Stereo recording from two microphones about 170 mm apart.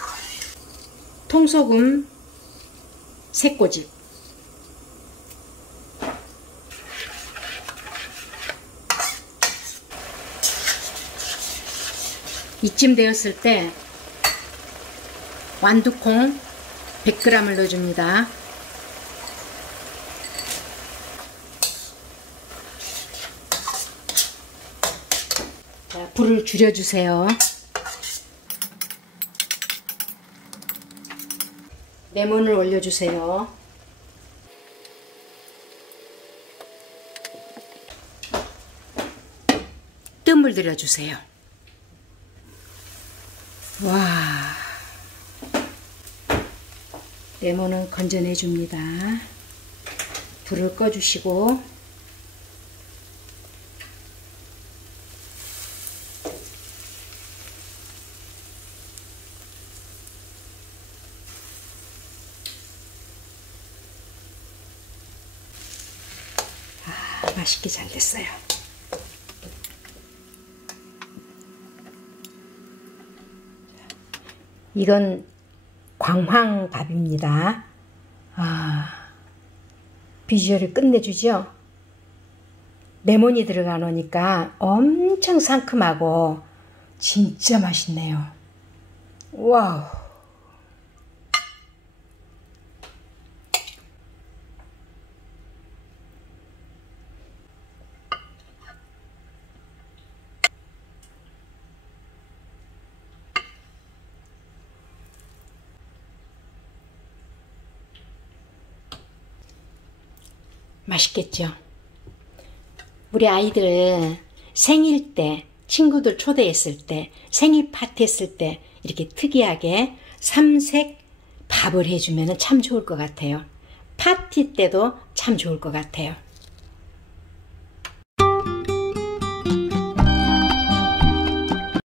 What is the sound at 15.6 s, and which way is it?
Speech, 90° left.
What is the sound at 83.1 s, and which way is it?
Speech, 10° left (ahead or behind).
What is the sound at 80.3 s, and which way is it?
Speech, 15° left (ahead or behind).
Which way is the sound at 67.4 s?
60° left (ahead or behind).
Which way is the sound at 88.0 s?
15° left (ahead or behind).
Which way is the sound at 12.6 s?
75° left (ahead or behind).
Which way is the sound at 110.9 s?
30° left (ahead or behind).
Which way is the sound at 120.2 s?
50° left (ahead or behind).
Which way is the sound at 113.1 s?
35° left (ahead or behind).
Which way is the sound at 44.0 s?
90° left.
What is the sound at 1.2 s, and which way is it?
A woman's voice, 85° left.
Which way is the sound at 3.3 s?
90° left.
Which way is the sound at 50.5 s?
55° left (ahead or behind).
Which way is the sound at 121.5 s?
30° left (ahead or behind).